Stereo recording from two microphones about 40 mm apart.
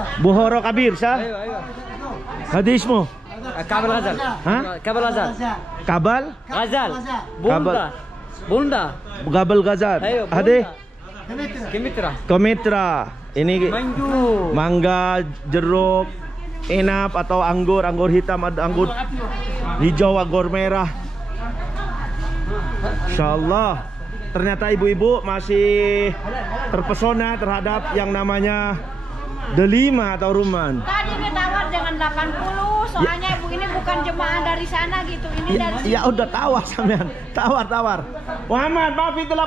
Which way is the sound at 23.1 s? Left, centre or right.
Left.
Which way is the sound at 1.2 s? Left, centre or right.
Left.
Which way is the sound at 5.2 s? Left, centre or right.
Centre.